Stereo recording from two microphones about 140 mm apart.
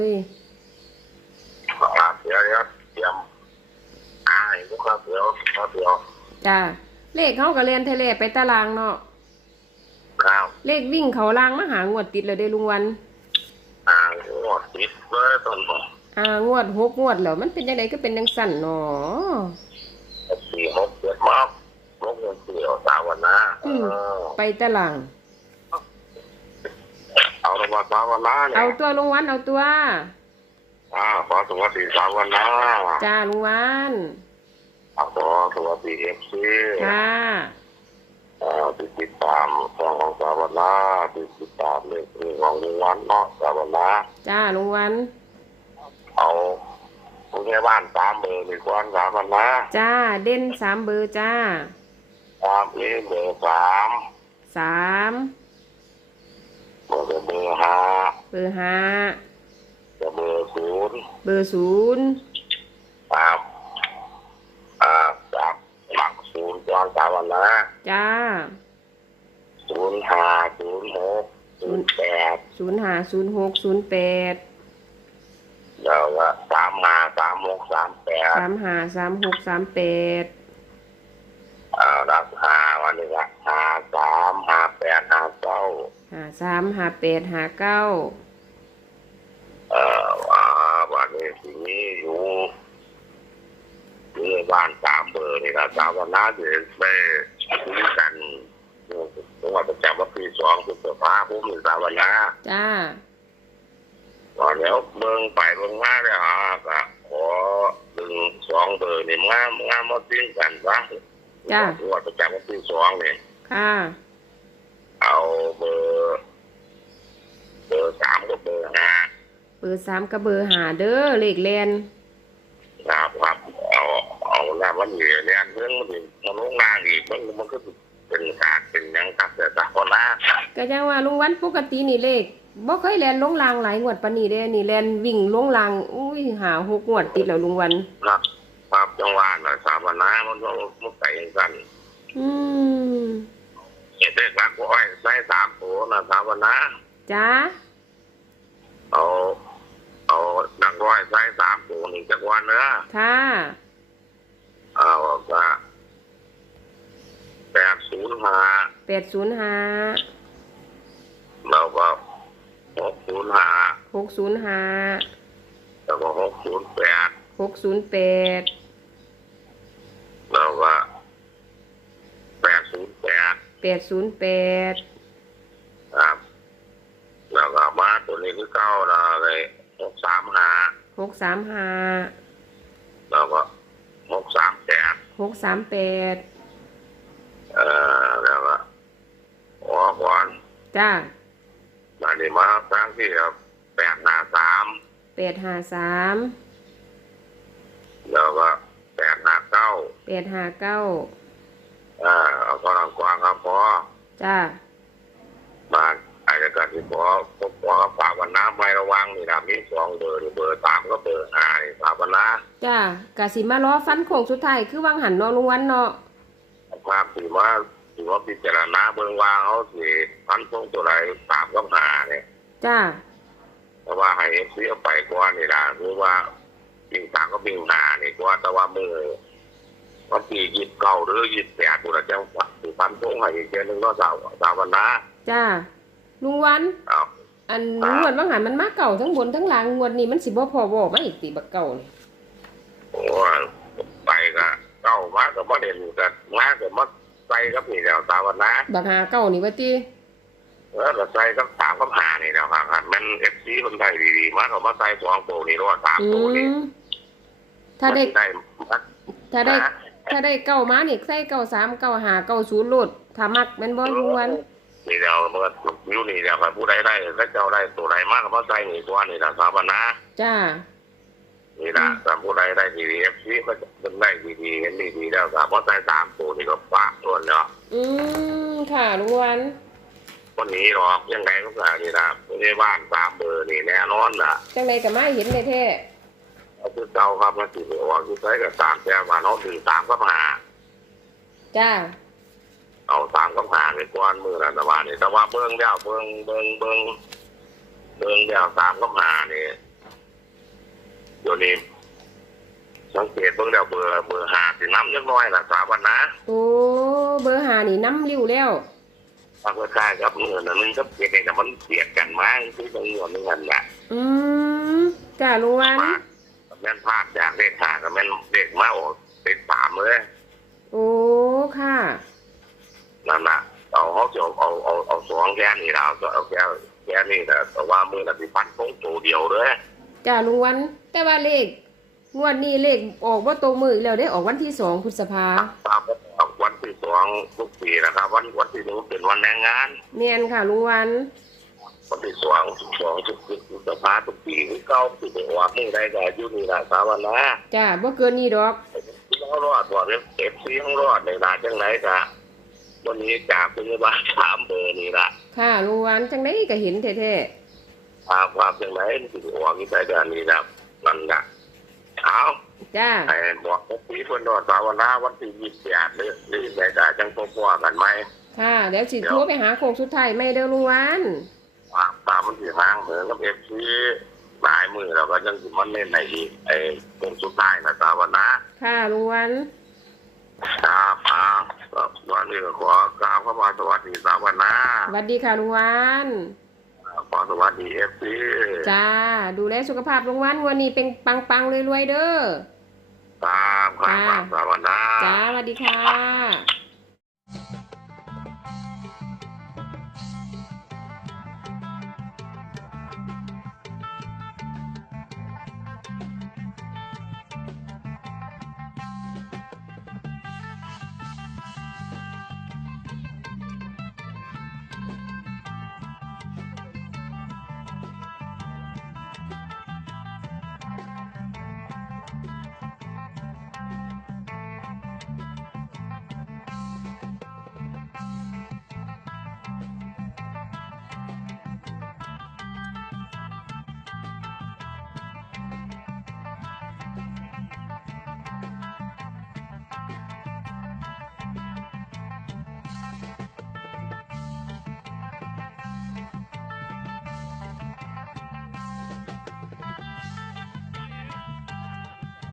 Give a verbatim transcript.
เดี๋ยวเดี๋ยวเตรียมอ่าอีกครับเดี๋ยวครับเดี๋ยวจ้าเลขเขาก็เรียนเทเลไปตารางเนาะครับเลขวิ่งเขาล่างมาหางวดติดเลยได้ลุงวันอ่างวดติดเลยตอนนี้อ่างวดหกงวดแล้วมันเป็นยังไงก็เป็นยังสั่นเนาะสี่หกเจ็ดมากลงเงินเสียวสามวันนะไปตารางเอาตัวสามวันนะเอาตัวลุงวันเอาตัวอ่าขอสวัสดีสามวันนะจ้าลุงวันขอสวัสดีเอฟซีค่ะอ่าติดติดตามของของสามวันนะติดติดตามเลยของลุงวันเนาะสามวันนะจ้าลุงวันเอาผู้ใหญ่บ้านสามเบอร์ในกวนสามวันนะจ้าเด่นสามเบอร์จ้าสามเอเบอร์สามสามเบอร์เบอร์ห้าเบอร์ห้าเบอร์ศูนย์เบอร์ศูนย์สามอ่าสามหลักศูนย์กวนสามวันนะจ้าศูนย์ห้าศูนย์หกศูนย์แปดศูนย์ห้าศูนย์หกศูนย์แปดแล้วก็สามห้าสามหกสามแปดสามห้าสามหกสามแปดอ่ารับห้าวันนี้ละห้าสามห้าแปดห้าเก้าห้าสามห้าแปดห้าเก้าเอ่อว่าวันนี้ที่นี้อยู่ที่บ้านสามเบอร์นี่ละสามวันน้าเดือนไปคุยกันจังหวัดประจำวันที่สองคือเปิดฟ้าพุ่มสามวันน้าจ้าว่าแล้วเมืองไปเมืองมาเลยอ่ะก็ขอดึงสองเบอร์นี่งามงามมาติ้งกันซะจ้าจังหวัดประจำวันที่สองนี่ค่ะเอาเบอร์เบอร์สามกับเบอร์ห้าเบอร์สามกับเบอร์ห้าเด้อเลขแลนครับครับเอาเอาแล้วมันเหลือแลนเรื่องมันมันลงล่างอีกมันมันก็เป็นขาดเป็นยังครับแต่ตาคนละก็ยังว่าลุงวันปกตินี่เลขบ่เคยแลนลงล่างหลายงวดปานนี้เด้นี่แลนวิ่งลงล่างอุ้ยหาหกงวดติดแล้วลุงวันครับครับจังหวะน่ะสามวันนะมันมันไก่กันอืมเฮ็ดได้รักบ่อ้อยใส่สามตัวน่ะสามวันนะจ้าเอาเอานักร้อยใส่สามตัวนี่จักวันเด้อค่ะเอาก็แปดศูนย์ห้า แปดศูนย์ห้าแล้วก็หกศูนย์ห้า หกศูนย์ห้าแล้วก็หกศูนย์แปด หกศูนย์แปดแล้วก็แปดศูนย์แปด แปดศูนย์แปดครับแล้วก็มาตัวนี้คือเก้าเลยหกสามห้า หกสามห้าแล้วก็หกสามแปด หกสามแปดเอ่อแล้วก็หัวขวานจ้ามาดีมาครั้งที่แปดห้าสามแปดห้าสามแล้วก็แปดห้าเก้าแปดห้าเก้าอ่าเอากำลังกว้างครับพอจ้ามาอาจจะการที่พอพบพอฝากวันน้ำไม่ระวังนี่นะมีสองเบอร์เบอร์สามก็เบอร์ห้าฝากวันน้ำจ้ากะสิมาล้อฟันโค้งสุดท้ายคือวางหันนอลุงวันเนาะความถือว่าถือว่าพิจารณาเบื้องว่าเขาสิพันธุ์ตัวไหนตามกับหาเนี่ยจ้าแต่ว่าให้เสียไปกว่านี่นะคือว่าวิ่งตามก็วิ่งหานี่กว่าแต่ว่ามือวันที่ยิบเก่าหรือยิบแปดตัวละเจ้าถือพันธุ์ให้อีกเจ้าหนึ่งก็สาวสาววันนะจ้า ลุงวันอันงวดบางหันมันมาเก่าทั้งบนทั้งล่างงวดนี้มันสิบ่พอบ่มาอีกติบักเก่านี่โอ้ไปก็เก่ามาก็บ่เด่นก็มาก็มาใส่กับนี่แล้วตาวันนะบักหาเก่านี่ว่าติเออก็ใส่กับสามกับหานี่แล้วครับมัน เอฟ ซี คนไทยดีๆมาก็มาใส่สองตัวนี่รอดสามตัวนี่ถ้าได้ถ้าได้ถ้าได้เก่ามานี่ใส่เก่าสามเก่าหาเก่าศูนย์โลดถ้ามักแม่นบ่ลุงวันนี่แล้วมันอยู่นี่แล้วครับผู้ใดได้แล้วเจ้าได้ตัวใดมาก็มาใส่นี่ตัวนี่ล่ะสามวันนะจ้านี่ล่ะถ้าผู้ใดได้ดีๆ เอฟ ซี ก็เป็นได้ดีๆเห็นดีๆแล้วก็มาใส่สามตัวนี่ก็ฝากตัวเนาะอืมค่ะลุงวันวันนี้หรอกยังไงก็สายนี่นะในบ้านสามเบอร์นี่แน่นอนน่ะจังไดก็ไม่เห็นเลยแท้เอาคือเจ้าครับมาติดว่าคือใช้กับตามแต่ว่าน้องถึงสามก็มาจ้าเอาสามก็มาในกวนมือนะแต่ว่านี่แต่ว่าเบิ้งเดียวเบิ้งเบิ้งเบิ้งเบิ้งเดียวสามก็มาเนี่ยเดี๋ยวนี้สังเกตเบิ้งเดียวเบอร์เบอร์หาสิน้ำเล็กน้อยละสามวันนะโอ้เบอร์หานี่น้ำริ้วแล้วปากกาครับเงินมันก็เปลี่ยนแต่มันเปลี่ยนกันมากที่บางเงินเงินแหละอืมกะรู้ว่าแม่นพลาดจากเด็กขากับแม่นเด็กมาโอ้ติดสามเลยโอ้ค่ะนั่นแหละเอาเขาจะเอาเอาเอาสองแค่นี้เราเอาแค่แค่นี้แต่แต่ว่ามือเราติดพันตรงตัวเดียวเลยจ้าลุงวันแต่ว่าเลขงวดนี้เลขออกว่าตัวมือแล้วได้ออกวันที่สองพฤษภาออกวันที่สองทุกปีนะครับวันวันที่หนึ่งเป็นวันแรงงานเนียนค่ะลุงวันวันที่สองสองทุกปีพฤษภาทุกปีที่เก้าปีเป็นวันนี้ได้แต่ยุ่นี่นะสามวันนะจ้าบ่เกินนี้ดอกที่เขารอดตัวเอฟเอฟซีเขารอดในร้านจังไรกะวันนี้จากเป็นบ้านสามเบอร์นี่ละค่ะลุงวันจังไรก็เห็นแท้ๆภาพภาพจังไรถึงหัวที่ใส่เดือนนี้นะนั่นนะเอาจ้าไอ้บอกพี่คนนอนสาวนาวันที่ยี่สิบแปดเลยนี่ใส่ได้จังพบว่ากันไหมค่ะเดี๋ยวสิโทรไปหาโคงสุดท้ายไม่เด้อลุงวันตามมันสีทางเหมือนกับเอฟซีหลายมือเราก็ยังมันเล่นในอีกไอ้โคงสุดท้ายนะสาวนาค่ะลุงวันครับครับวันนี้ก็ขอกล่าวเข้ามาสวัสดีสาวนาสวัสดีค่ะลุงวันขอสวัสดีเอฟซีจ้าดูแลสุขภาพลุงวันวันนี้เป็นปังปังรวยๆเด้อครับครับสวัสดีจ้าสวัสดีค่ะ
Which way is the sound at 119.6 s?
10° right (ahead or behind).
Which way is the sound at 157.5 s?
Centre (ahead or behind).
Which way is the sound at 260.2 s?
35° right (ahead or behind).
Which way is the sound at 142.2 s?
15° right (ahead or behind).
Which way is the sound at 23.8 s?
Centre (ahead or behind).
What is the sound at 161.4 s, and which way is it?
Speech, centre (ahead or behind).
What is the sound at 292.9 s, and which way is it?
Speech, centre (ahead or behind).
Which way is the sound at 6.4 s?
25° right (ahead or behind).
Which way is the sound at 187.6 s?
Centre (ahead or behind).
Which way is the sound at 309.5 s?
Centre (ahead or behind).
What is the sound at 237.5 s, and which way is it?
A woman's voice, 30° right (ahead or behind).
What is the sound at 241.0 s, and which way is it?
A woman's voice, 35° right (ahead or behind).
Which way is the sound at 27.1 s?
Centre (ahead or behind).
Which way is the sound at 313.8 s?
20° right (ahead or behind).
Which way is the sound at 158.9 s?
15° right (ahead or behind).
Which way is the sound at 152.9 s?
20° right (ahead or behind).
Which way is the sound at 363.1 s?
Centre (ahead or behind).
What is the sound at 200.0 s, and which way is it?
A woman's voice, 15° right (ahead or behind).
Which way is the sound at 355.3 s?
35° right (ahead or behind).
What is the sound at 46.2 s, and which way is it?
Speech, centre (ahead or behind).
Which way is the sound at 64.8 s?
Centre (ahead or behind).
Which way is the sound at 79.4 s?
15° right (ahead or behind).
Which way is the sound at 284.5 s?
40° right (ahead or behind).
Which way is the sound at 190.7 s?
20° right (ahead or behind).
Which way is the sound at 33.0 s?
20° right (ahead or behind).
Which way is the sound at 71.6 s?
Centre (ahead or behind).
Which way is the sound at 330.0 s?
25° right (ahead or behind).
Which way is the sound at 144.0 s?
Centre (ahead or behind).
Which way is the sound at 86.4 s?
15° right (ahead or behind).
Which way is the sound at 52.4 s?
Centre (ahead or behind).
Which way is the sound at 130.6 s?
15° right (ahead or behind).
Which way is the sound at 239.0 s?
45° right (ahead or behind).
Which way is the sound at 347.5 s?
40° right (ahead or behind).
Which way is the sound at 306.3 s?
25° right (ahead or behind).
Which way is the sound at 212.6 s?
30° right (ahead or behind).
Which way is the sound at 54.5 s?
15° right (ahead or behind).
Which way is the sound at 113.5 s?
15° right (ahead or behind).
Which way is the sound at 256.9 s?
Centre (ahead or behind).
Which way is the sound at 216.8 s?
Centre (ahead or behind).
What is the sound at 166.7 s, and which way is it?
Speech, centre (ahead or behind).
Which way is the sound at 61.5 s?
10° right (ahead or behind).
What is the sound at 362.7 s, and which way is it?
Speech, 20° right (ahead or behind).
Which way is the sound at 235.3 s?
20° right (ahead or behind).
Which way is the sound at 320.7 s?
15° right (ahead or behind).